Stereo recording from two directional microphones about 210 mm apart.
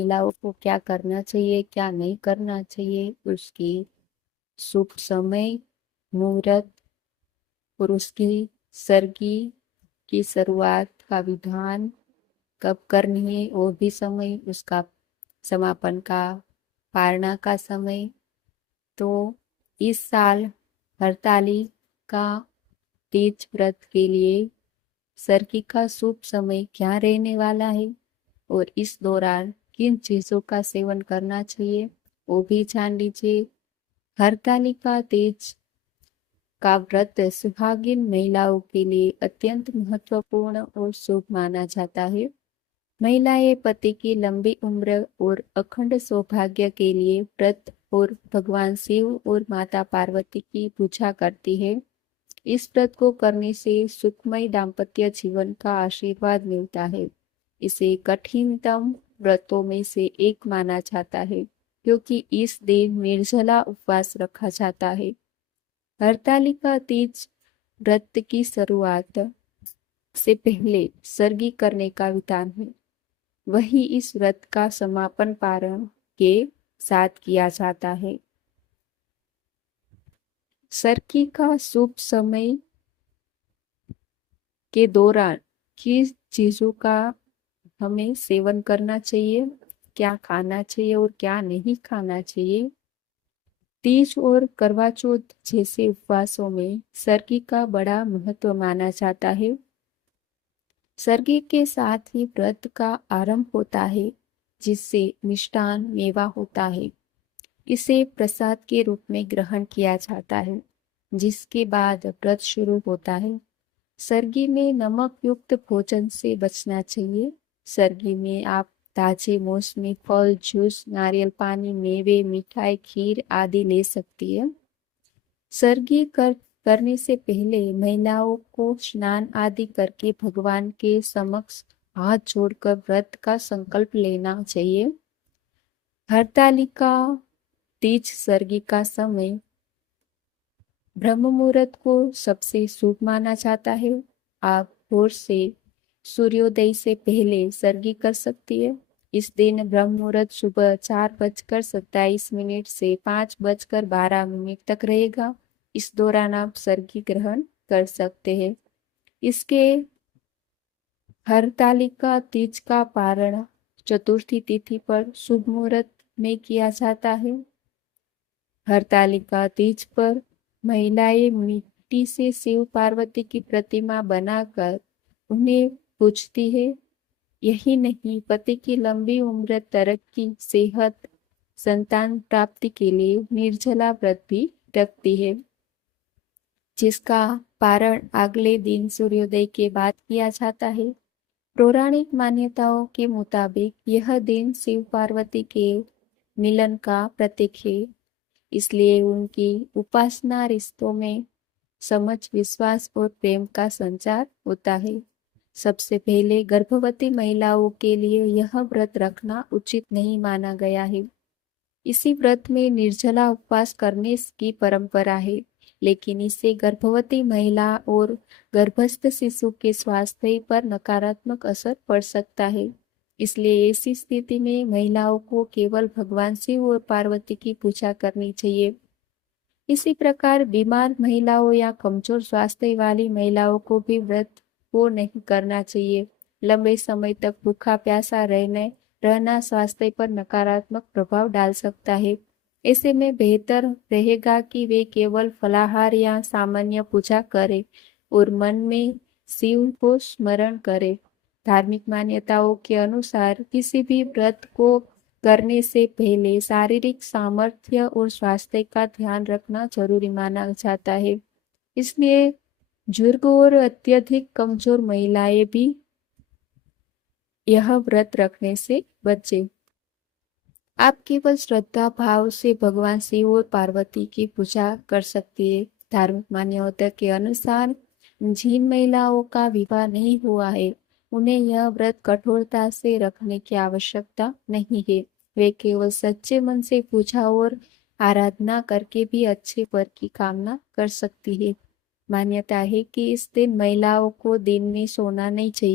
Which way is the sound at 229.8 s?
35° left (ahead or behind).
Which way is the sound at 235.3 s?
35° left (ahead or behind).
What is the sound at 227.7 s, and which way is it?
Speech, 35° left (ahead or behind).